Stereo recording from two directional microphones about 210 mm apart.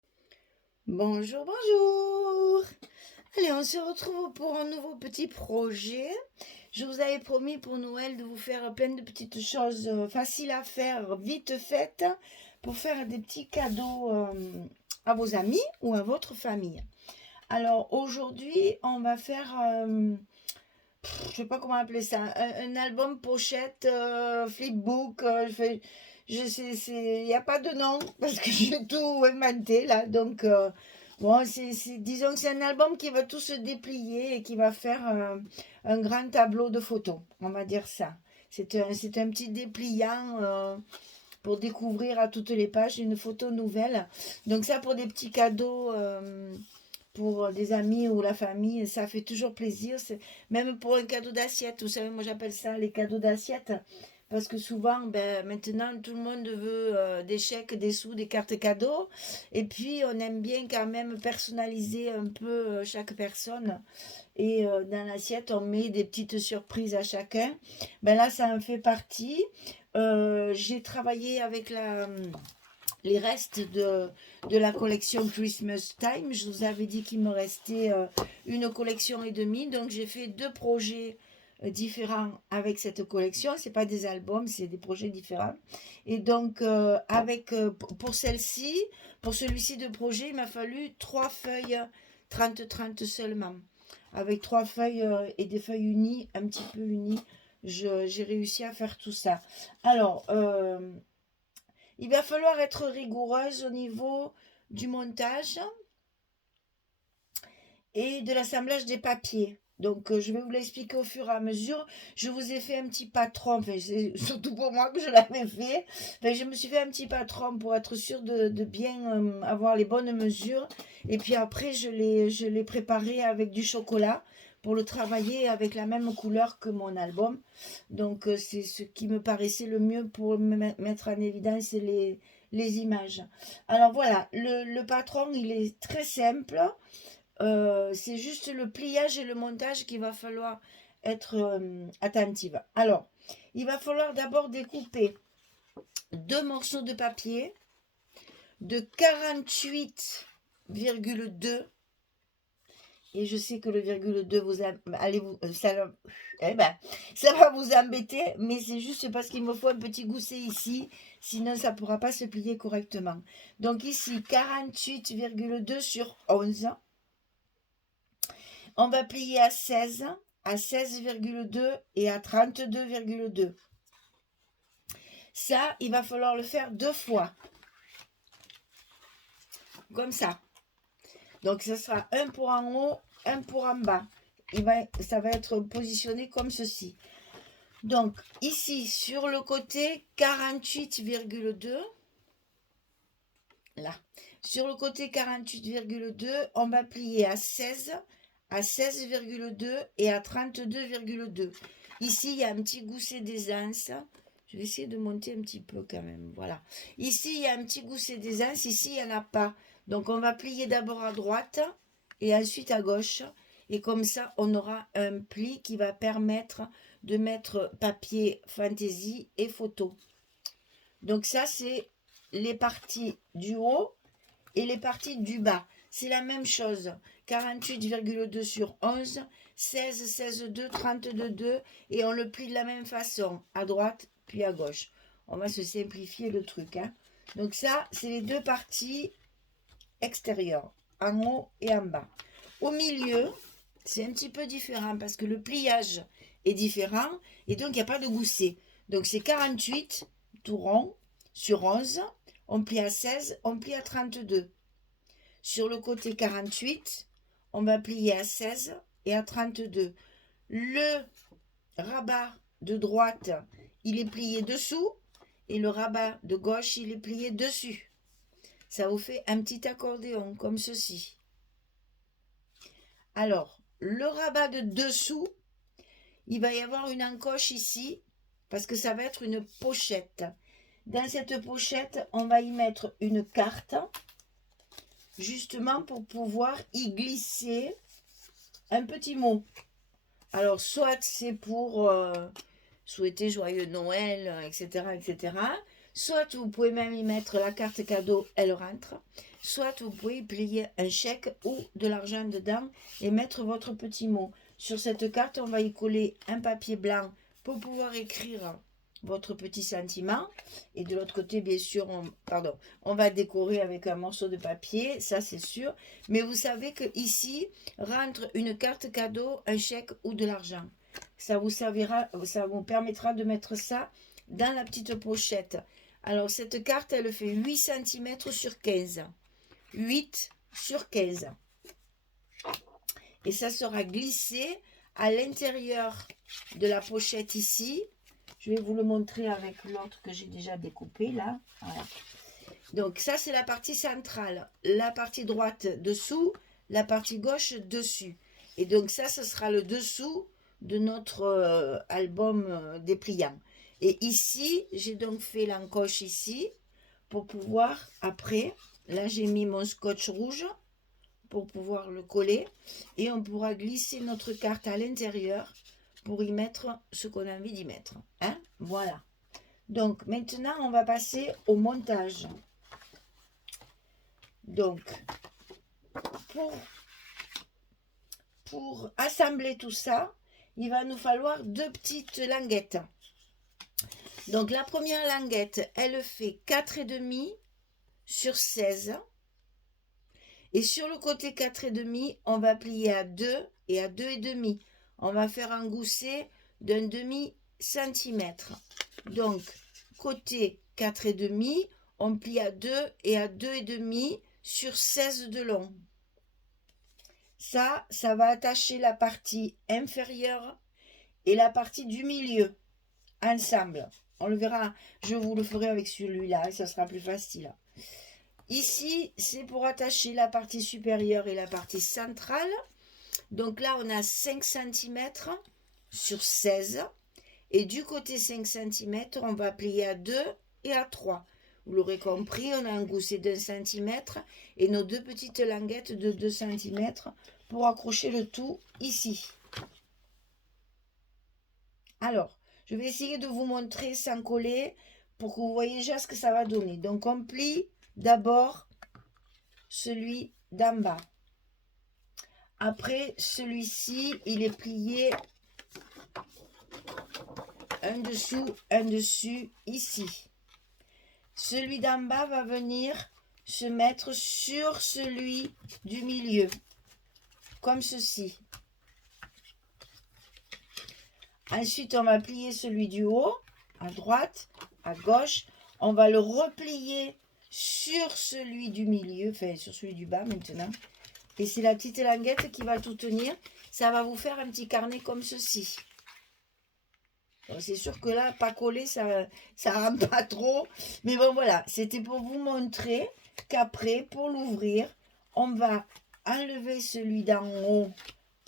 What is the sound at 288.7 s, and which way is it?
Speech, 35° left (ahead or behind).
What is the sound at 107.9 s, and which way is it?
Speech, 40° left (ahead or behind).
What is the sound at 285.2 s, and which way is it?
Speech, 35° left (ahead or behind).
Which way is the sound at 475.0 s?
35° left (ahead or behind).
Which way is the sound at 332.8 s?
40° left (ahead or behind).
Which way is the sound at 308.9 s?
40° left (ahead or behind).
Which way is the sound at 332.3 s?
15° left (ahead or behind).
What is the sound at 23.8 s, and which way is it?
Speech, 40° left (ahead or behind).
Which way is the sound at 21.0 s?
35° left (ahead or behind).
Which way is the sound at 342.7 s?
40° left (ahead or behind).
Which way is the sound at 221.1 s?
40° left (ahead or behind).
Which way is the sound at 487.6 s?
35° left (ahead or behind).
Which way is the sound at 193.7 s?
40° left (ahead or behind).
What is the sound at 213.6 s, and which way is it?
Speech, 40° left (ahead or behind).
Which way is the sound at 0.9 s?
40° left (ahead or behind).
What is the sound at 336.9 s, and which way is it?
Speech, 40° left (ahead or behind).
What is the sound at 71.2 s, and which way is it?
Speech, 40° left (ahead or behind).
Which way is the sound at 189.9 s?
40° left (ahead or behind).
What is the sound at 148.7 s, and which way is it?
Speech, 40° left (ahead or behind).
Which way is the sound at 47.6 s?
35° left (ahead or behind).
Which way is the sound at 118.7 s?
40° left (ahead or behind).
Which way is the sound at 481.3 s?
35° left (ahead or behind).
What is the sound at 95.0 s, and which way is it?
Speech, 35° left (ahead or behind).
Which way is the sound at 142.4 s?
40° left (ahead or behind).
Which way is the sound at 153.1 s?
40° left (ahead or behind).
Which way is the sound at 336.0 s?
5° left (ahead or behind).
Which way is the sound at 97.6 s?
35° left (ahead or behind).